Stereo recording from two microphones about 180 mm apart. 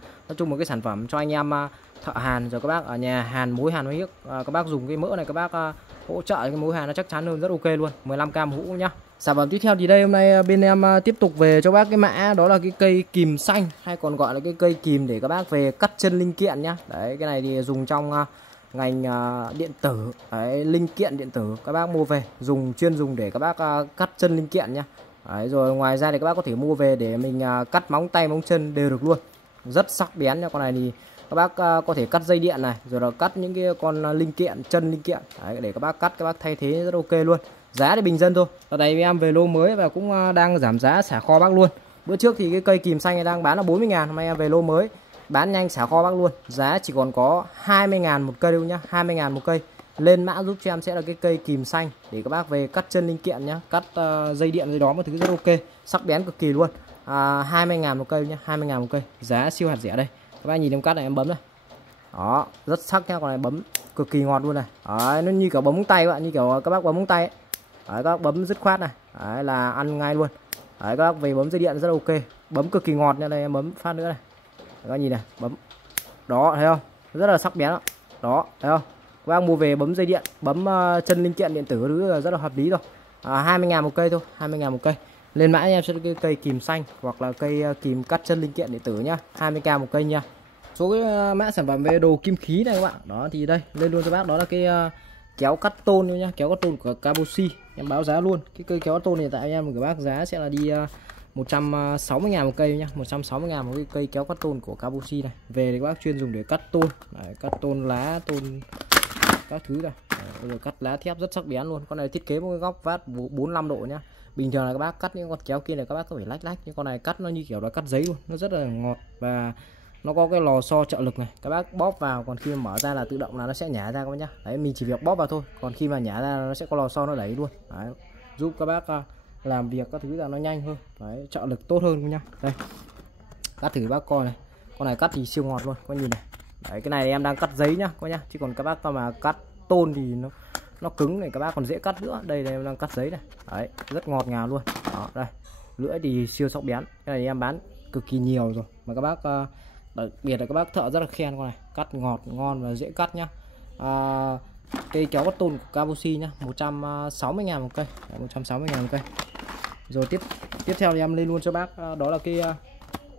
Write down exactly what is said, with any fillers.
Nói chung một cái sản phẩm cho anh em thợ hàn rồi các bác ở nhà hàn múi hàn huyếc, à, các bác dùng cái mỡ này các bác à, hỗ trợ cái múi hàn nó chắc chắn hơn, rất ok luôn. mười lăm k một hũ nhá. Sản phẩm tiếp theo thì đây hôm nay bên em tiếp tục về cho bác cái mã đó là cái cây kìm xanh, hay còn gọi là cái cây kìm để các bác về cắt chân linh kiện nhá. Đấy, cái này thì dùng trong uh, ngành uh, điện tử, đấy, linh kiện điện tử các bác mua về dùng, chuyên dùng để các bác uh, cắt chân linh kiện nhá. Đấy, rồi ngoài ra thì các bác có thể mua về để mình uh, cắt móng tay móng chân đều được luôn, rất sắc bén nha. Con này thì các bác uh, có thể cắt dây điện này, rồi là cắt những cái con uh, linh kiện, chân linh kiện. Đấy, để các bác cắt, các bác thay thế rất ok luôn. Giá thì bình dân thôi. Ở đây em về lô mới và cũng uh, đang giảm giá xả kho bác luôn. Bữa trước thì cái cây kìm xanh này đang bán là bốn mươi ngàn, hôm nay em về lô mới bán nhanh xả kho bác luôn. Giá chỉ còn có hai mươi ngàn một cây đâu nhá, hai mươi ngàn một cây. Lên mã giúp cho em sẽ là cái cây kìm xanh để các bác về cắt chân linh kiện nhá, cắt uh, dây điện dây đó một thứ rất ok, sắc bén cực kỳ luôn. À, hai mươi ngàn một cây nhá, hai mươi ngàn một cây. Giá siêu hạt rẻ đây. Các bác nhìn em cắt này, em bấm này. Đó, rất sắc nhá, con này bấm cực kỳ ngọt luôn này. Đấy, nó như kiểu bấm móng tay các bạn, như kiểu các bác bấm móng tay ấy. Đấy, các bác bấm dứt khoát này. Đấy, là ăn ngay luôn. Đấy, các bác về bấm dây điện rất ok, bấm cực kỳ ngọt nha. Đây em bấm phát nữa này. Các bác nhìn này, bấm. Đó, thấy không? Rất là sắc bén đó. Đó, thấy không? Các bác mua về bấm dây điện, bấm uh, chân linh kiện điện tử thứ là rất là hợp lý rồi. À, hai mươi ngàn một cây thôi, hai mươi ngàn một cây. Lên mã em sẽ cái cây kìm xanh hoặc là cây uh, kìm cắt chân linh kiện điện tử nhá, hai mươi k một cây nha. Số cái uh, mã sản phẩm về đồ kim khí này các bạn. Đó thì đây, lên luôn cho bác đó là cái uh, kéo cắt tôn nhá, kéo cắt tôn của Kabushi. Em báo giá luôn. Cái cây kéo cắt tôn này tại em của bác giá sẽ là đi uh, một trăm sáu mươi ngàn một cây nhá, một trăm sáu mươi ngàn một cái cây kéo cắt tôn của Kabushi này. Về thì các bác chuyên dùng để cắt tôn. Đấy, cắt tôn lá, tôn các thứ này. Rồi cắt lá thép rất sắc bén luôn. Con này thiết kế một cái góc vát bốn mươi lăm độ nhá. Bình thường là các bác cắt những con kéo kia này các bác có phải lách lách, nhưng con này cắt nó như kiểu là cắt giấy luôn, nó rất là ngọt và nó có cái lò xo trợ lực này. Các bác bóp vào, còn khi mà mở ra là tự động là nó sẽ nhả ra các bác nhá. Đấy, mình chỉ việc bóp vào thôi, còn khi mà nhả ra nó sẽ có lò xo nó đẩy luôn. Đấy, giúp các bác làm việc các thứ là nó nhanh hơn. Đấy, trợ lực tốt hơn nhá. Đây, cắt thử bác coi này. Con này cắt thì siêu ngọt luôn, có nhìn này. Đấy, cái này em đang cắt giấy nhá, coi nhá. Chứ còn các bác mà cắt tôn thì nó nó cứng này, các bác còn dễ cắt nữa. Đây là em đang cắt giấy này. Đấy, rất ngọt ngào luôn. Đó, đây. Lưỡi thì siêu sắc bén. Cái này em bán cực kỳ nhiều rồi mà các bác uh, đặc biệt là các bác thợ rất là khen con này, cắt ngọt ngon và dễ cắt nhá. À, cây kéo cắt tôn của Kabushi nhá, một trăm sáu mươi ngàn một cây. Đấy, một trăm sáu mươi ngàn một cây. Rồi tiếp tiếp theo thì em lên luôn cho bác uh, đó là cái uh,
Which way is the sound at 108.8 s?
5° right (ahead or behind).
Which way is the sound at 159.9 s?
55° right (ahead or behind).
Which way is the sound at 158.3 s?
40° right (ahead or behind).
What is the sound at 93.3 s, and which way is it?
Speech, 70° right (ahead or behind).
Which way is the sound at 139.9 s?
15° right (ahead or behind).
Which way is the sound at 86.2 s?
15° right (ahead or behind).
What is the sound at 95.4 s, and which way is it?
Speech, 15° right (ahead or behind).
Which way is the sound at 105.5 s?
40° right (ahead or behind).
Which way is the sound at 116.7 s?
20° right (ahead or behind).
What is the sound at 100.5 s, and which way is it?
Speech, 60° right (ahead or behind).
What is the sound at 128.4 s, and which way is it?
A man's voice, 30° right (ahead or behind).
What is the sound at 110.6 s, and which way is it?
Speech, 45° right (ahead or behind).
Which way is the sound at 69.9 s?
15° right (ahead or behind).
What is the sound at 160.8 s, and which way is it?
Speech, 45° right (ahead or behind).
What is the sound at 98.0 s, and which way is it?
Speech, 30° right (ahead or behind).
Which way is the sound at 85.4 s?
55° right (ahead or behind).